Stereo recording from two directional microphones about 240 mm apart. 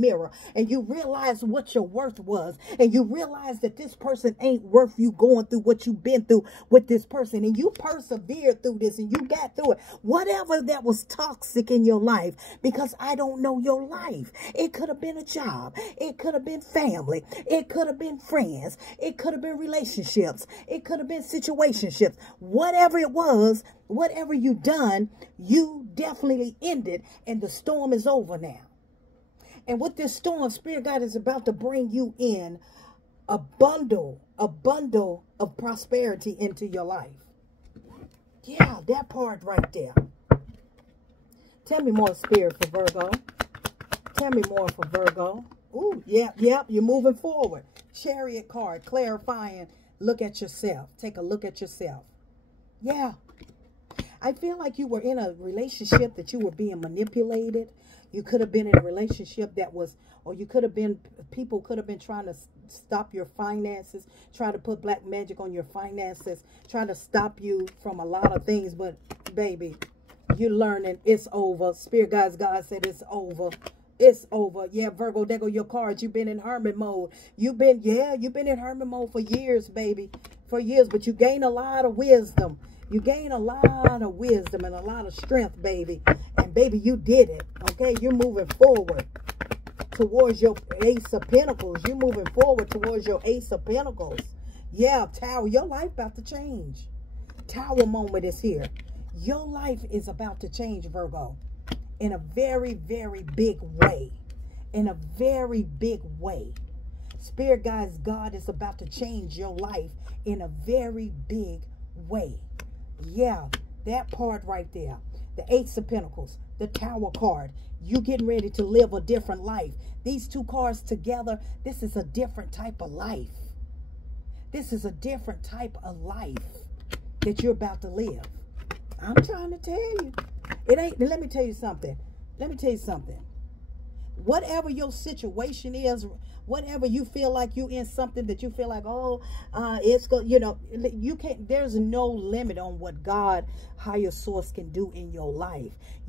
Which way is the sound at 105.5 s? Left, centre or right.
Right.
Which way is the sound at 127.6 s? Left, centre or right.
Right.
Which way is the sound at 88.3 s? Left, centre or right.
Centre.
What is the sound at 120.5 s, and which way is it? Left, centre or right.
A woman's voice, right.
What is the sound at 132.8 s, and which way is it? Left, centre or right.
Speech, right.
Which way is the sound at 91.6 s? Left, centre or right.
Centre.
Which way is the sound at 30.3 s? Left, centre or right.
Centre.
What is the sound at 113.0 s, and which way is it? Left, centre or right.
A woman's voice, right.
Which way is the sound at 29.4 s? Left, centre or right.
Right.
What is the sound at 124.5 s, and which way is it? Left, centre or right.
A woman's voice, right.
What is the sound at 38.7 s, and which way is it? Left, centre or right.
Speech, centre.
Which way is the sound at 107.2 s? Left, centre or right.
Right.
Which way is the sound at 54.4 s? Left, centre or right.
Right.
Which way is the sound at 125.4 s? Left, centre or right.
Right.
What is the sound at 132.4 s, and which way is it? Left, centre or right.
Speech, right.